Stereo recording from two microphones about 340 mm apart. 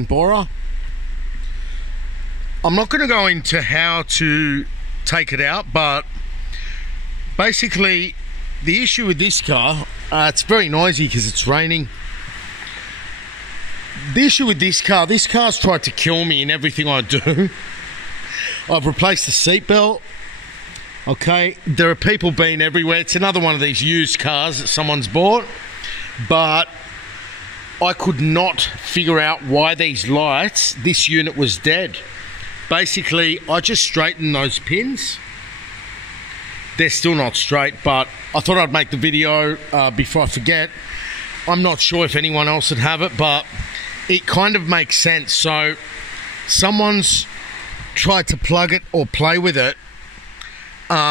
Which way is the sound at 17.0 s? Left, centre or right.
Centre.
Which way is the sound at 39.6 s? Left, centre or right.
Right.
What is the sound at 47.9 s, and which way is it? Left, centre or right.
Speech, centre.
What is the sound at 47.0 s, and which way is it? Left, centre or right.
Speech, right.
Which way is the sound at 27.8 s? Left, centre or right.
Centre.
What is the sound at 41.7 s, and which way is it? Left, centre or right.
Speech, centre.